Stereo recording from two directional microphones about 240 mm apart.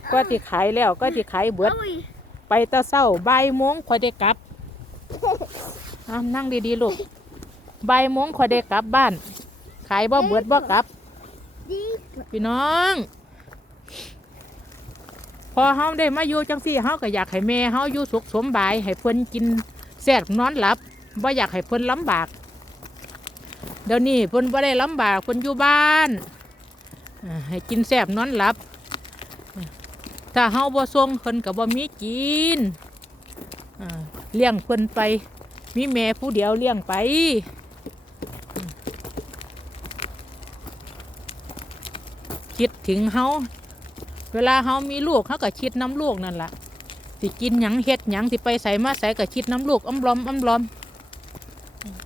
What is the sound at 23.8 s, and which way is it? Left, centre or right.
Speech, centre.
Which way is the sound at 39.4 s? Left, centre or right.
Left.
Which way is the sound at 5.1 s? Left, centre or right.
Centre.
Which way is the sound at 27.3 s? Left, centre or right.
Centre.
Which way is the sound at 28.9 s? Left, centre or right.
Left.